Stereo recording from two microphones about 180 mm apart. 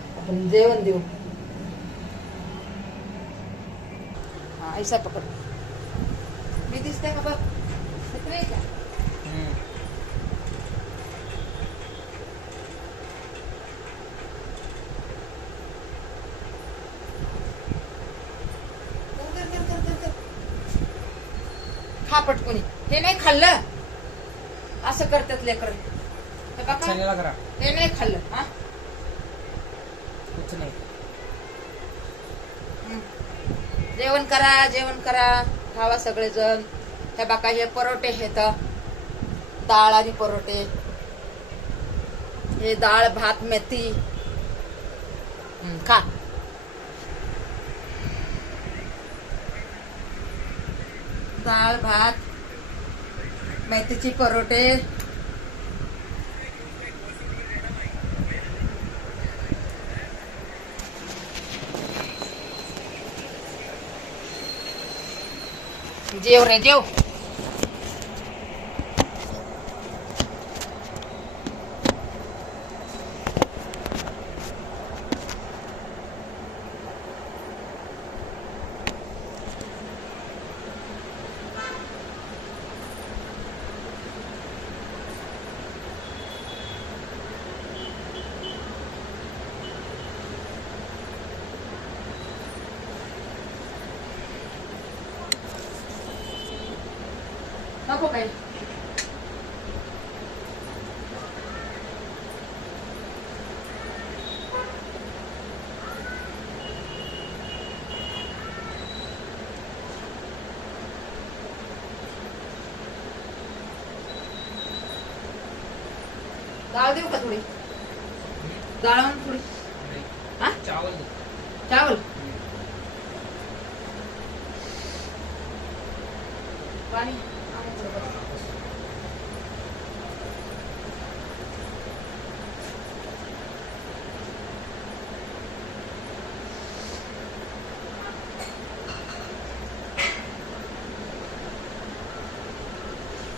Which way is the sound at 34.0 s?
Centre (ahead or behind).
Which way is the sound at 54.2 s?
25° left (ahead or behind).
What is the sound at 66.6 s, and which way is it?
Speech, centre (ahead or behind).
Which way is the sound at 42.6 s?
5° left (ahead or behind).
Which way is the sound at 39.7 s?
Centre (ahead or behind).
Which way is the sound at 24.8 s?
10° left (ahead or behind).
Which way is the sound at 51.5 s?
30° left (ahead or behind).